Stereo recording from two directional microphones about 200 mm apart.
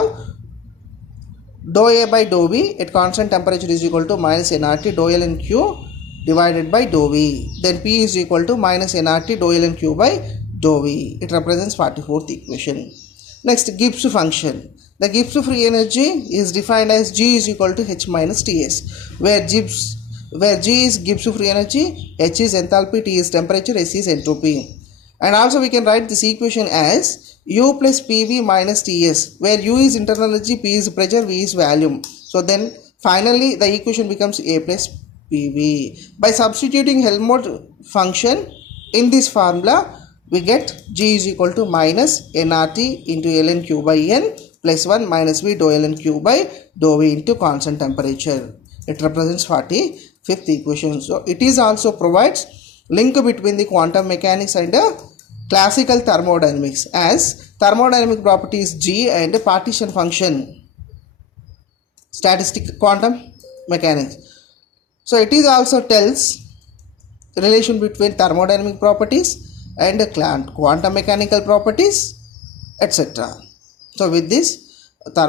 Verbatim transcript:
dou A by dou B at constant temperature is equal to minus N R T dou L N Q divided by dou V. Then P is equal to minus N R T dou L N Q by dou V. It represents forty-fourth equation. Next, Gibbs function. The Gibbs free energy is defined as G is equal to H minus T S, where Gibbs where G is Gibbs free energy, H is enthalpy, T is temperature, S is entropy. And also we can write this equation as U plus P V minus T S, where U is internal energy, P is pressure, V is volume. So then finally the equation becomes A plus P V. By substituting Helmholtz function in this formula, we get G is equal to minus N R T into ln Q by N plus one minus V dou ln Q by dou V into constant temperature. It represents forty-fifth equation. So it is also provides link between the quantum mechanics and the classical thermodynamics, as thermodynamic property is G and partition function statistic quantum mechanics. So it is also tells relation between thermodynamic properties and quantum mechanical properties, et cetera. So with this,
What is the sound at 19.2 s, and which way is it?
Speech, 30° left (ahead or behind).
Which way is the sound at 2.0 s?
25° left (ahead or behind).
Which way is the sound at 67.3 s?
30° left (ahead or behind).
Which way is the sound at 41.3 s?
25° left (ahead or behind).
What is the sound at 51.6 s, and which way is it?
Speech, 20° left (ahead or behind).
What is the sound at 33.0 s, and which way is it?
Speech, 25° left (ahead or behind).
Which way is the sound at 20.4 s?
30° left (ahead or behind).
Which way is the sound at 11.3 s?
20° left (ahead or behind).